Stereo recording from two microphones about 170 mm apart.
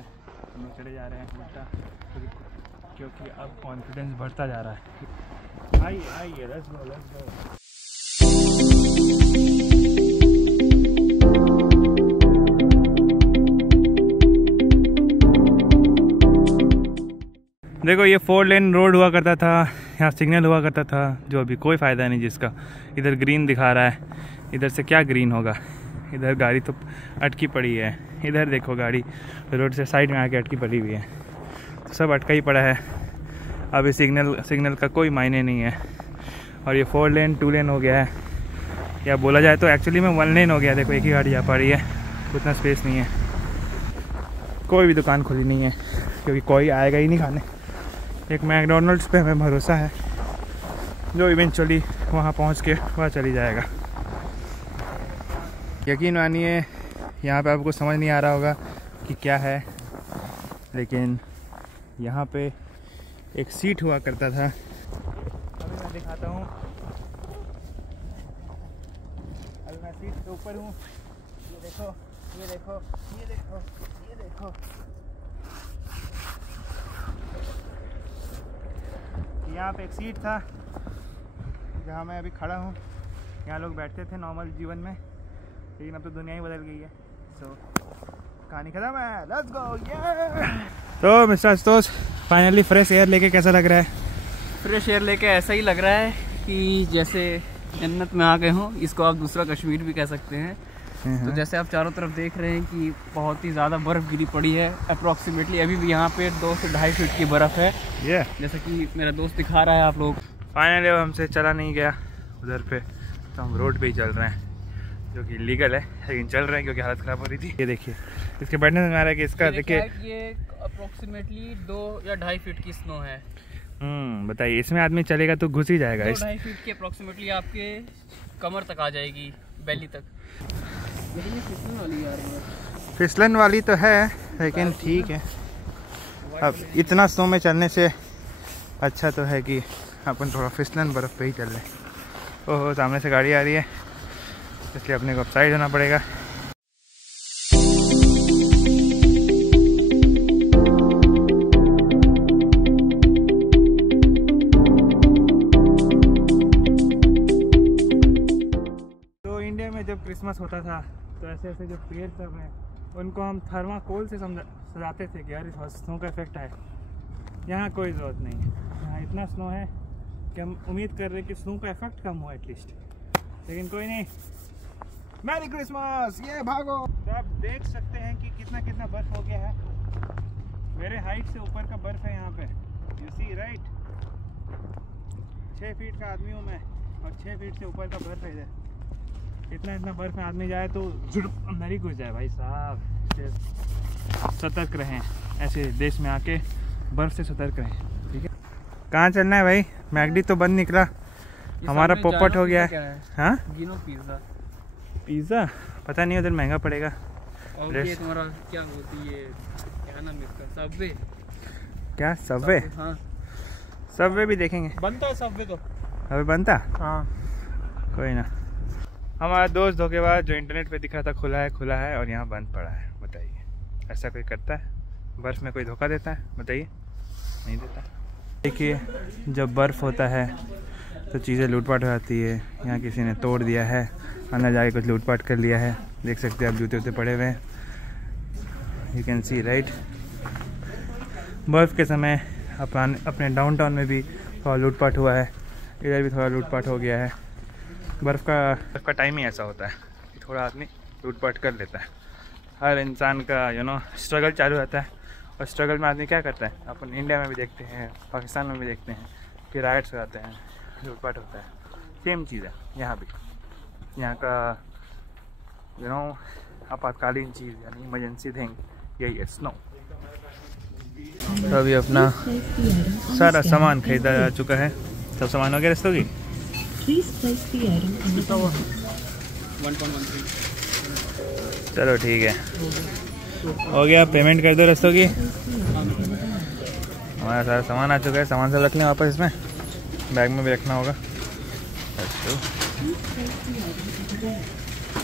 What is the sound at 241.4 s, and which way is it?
A man's voice, 5° left (ahead or behind).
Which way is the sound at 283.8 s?
45° right (ahead or behind).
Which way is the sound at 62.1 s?
20° right (ahead or behind).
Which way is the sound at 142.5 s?
5° right (ahead or behind).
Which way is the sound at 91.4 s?
25° right (ahead or behind).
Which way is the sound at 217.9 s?
10° left (ahead or behind).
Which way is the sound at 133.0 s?
10° right (ahead or behind).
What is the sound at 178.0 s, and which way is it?
Speech, 20° right (ahead or behind).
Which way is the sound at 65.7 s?
15° left (ahead or behind).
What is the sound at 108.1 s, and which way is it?
Speech, 5° left (ahead or behind).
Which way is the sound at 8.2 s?
Centre (ahead or behind).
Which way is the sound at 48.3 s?
10° right (ahead or behind).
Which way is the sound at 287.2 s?
Centre (ahead or behind).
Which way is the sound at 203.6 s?
20° right (ahead or behind).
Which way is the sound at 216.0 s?
10° left (ahead or behind).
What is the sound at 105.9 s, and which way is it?
Speech, centre (ahead or behind).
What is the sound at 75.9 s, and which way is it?
Sawing, 15° right (ahead or behind).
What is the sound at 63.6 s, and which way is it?
Speech, 85° left.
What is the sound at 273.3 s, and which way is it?
Speech, 10° right (ahead or behind).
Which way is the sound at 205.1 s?
5° right (ahead or behind).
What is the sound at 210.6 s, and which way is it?
Speech, 70° right (ahead or behind).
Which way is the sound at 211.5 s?
10° left (ahead or behind).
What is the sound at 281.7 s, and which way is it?
Speech, 15° right (ahead or behind).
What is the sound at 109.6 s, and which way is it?
Speech, 30° right (ahead or behind).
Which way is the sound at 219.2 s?
5° left (ahead or behind).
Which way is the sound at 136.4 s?
20° right (ahead or behind).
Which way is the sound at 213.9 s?
10° left (ahead or behind).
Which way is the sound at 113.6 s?
30° right (ahead or behind).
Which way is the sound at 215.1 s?
40° left (ahead or behind).